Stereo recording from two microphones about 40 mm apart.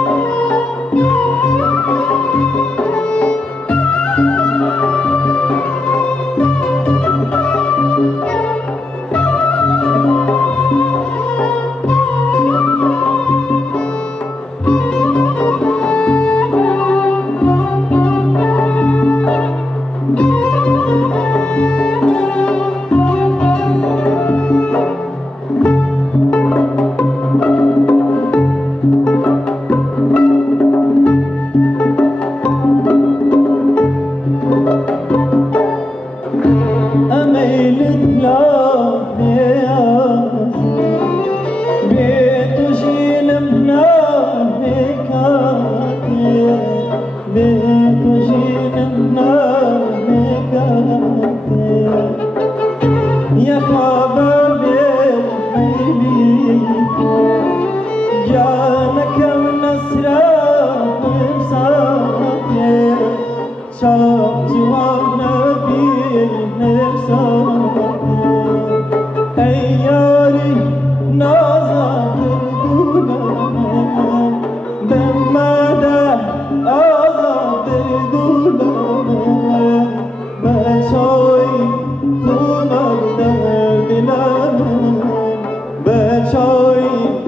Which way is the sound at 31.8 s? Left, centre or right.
Left.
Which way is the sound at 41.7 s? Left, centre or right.
Left.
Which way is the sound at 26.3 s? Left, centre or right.
Left.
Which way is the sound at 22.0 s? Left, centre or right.
Left.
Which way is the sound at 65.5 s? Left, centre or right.
Left.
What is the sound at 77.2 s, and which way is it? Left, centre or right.
Music, left.